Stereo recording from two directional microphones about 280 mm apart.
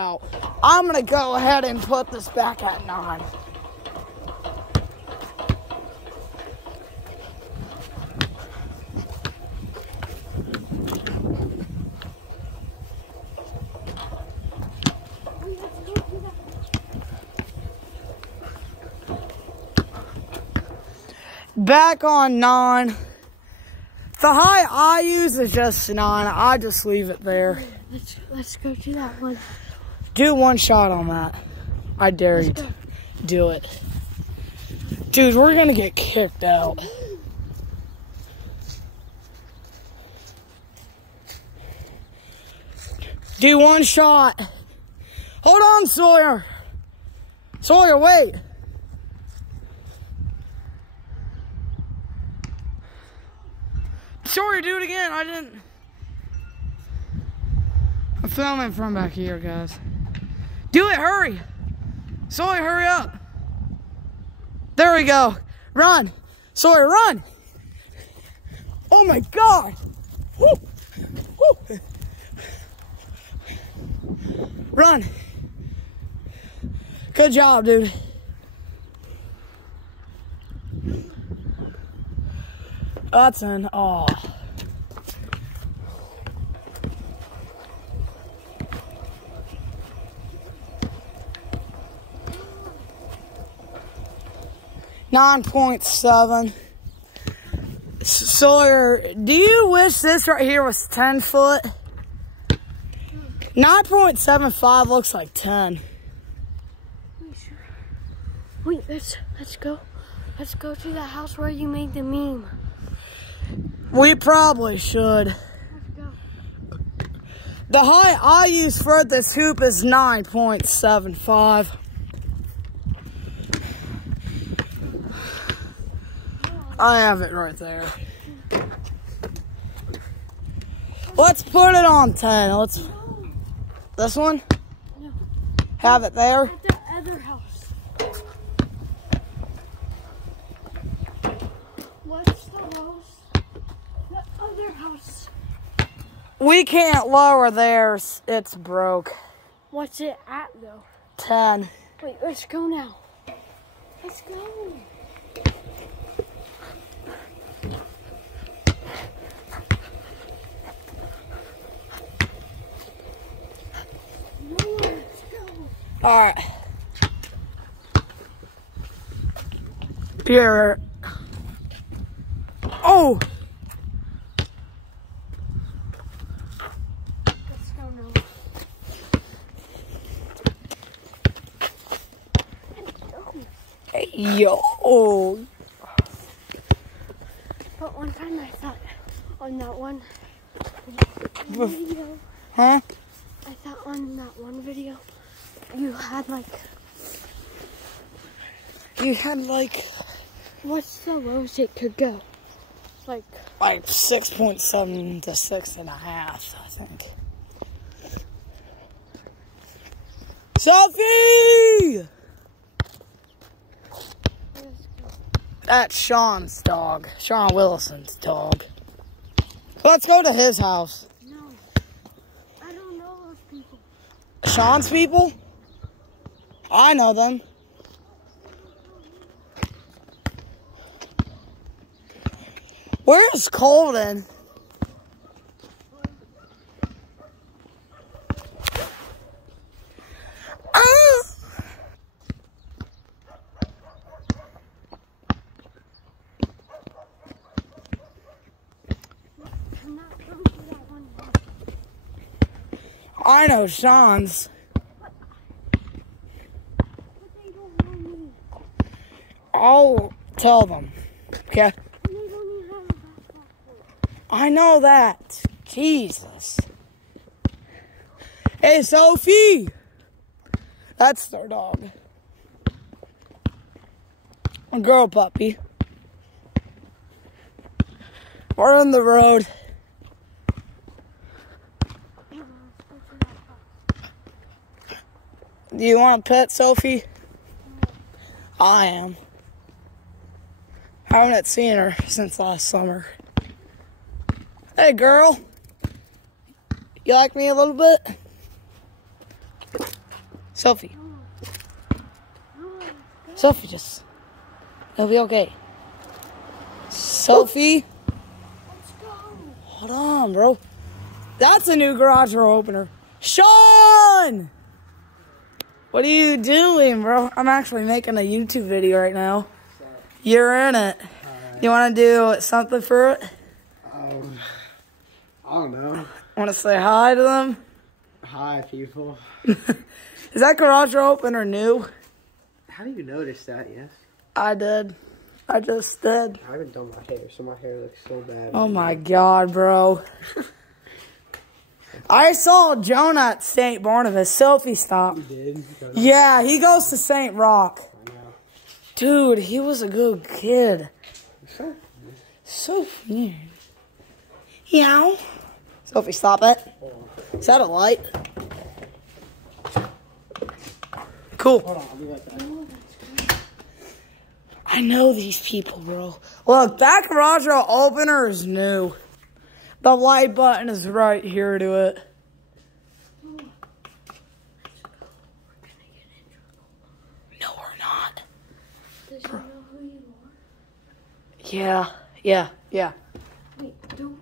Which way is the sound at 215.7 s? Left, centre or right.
Centre.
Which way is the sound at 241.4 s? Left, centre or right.
Centre.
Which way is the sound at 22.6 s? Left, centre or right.
Centre.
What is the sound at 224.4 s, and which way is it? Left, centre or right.
Speech, centre.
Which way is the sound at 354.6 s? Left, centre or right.
Left.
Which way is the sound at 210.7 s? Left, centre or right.
Left.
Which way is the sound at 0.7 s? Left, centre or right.
Centre.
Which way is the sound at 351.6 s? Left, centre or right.
Left.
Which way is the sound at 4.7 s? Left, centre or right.
Centre.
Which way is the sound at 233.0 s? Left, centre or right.
Centre.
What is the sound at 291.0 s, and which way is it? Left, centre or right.
Speech, left.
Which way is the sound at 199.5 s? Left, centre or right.
Left.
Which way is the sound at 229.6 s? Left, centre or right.
Right.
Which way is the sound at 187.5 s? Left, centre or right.
Right.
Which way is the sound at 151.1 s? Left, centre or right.
Centre.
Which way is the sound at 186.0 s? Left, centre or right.
Right.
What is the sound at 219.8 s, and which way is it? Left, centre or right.
Speech, left.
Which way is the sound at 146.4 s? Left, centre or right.
Left.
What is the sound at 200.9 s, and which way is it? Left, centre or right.
Speech, left.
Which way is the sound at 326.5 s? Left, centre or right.
Centre.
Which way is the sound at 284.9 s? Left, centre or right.
Left.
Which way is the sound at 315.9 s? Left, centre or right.
Centre.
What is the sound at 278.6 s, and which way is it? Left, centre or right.
Speech, centre.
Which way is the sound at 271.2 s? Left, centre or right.
Centre.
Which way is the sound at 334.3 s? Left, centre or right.
Centre.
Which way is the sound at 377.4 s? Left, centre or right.
Centre.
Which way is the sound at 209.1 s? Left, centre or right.
Right.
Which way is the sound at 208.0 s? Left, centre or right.
Left.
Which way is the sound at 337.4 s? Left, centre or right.
Left.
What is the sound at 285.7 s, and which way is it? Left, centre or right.
Speech, left.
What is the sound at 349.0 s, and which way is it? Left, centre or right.
A woman's voice, centre.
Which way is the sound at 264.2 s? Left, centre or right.
Left.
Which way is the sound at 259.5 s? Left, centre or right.
Left.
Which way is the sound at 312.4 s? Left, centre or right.
Left.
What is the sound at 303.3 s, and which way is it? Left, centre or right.
Speech, centre.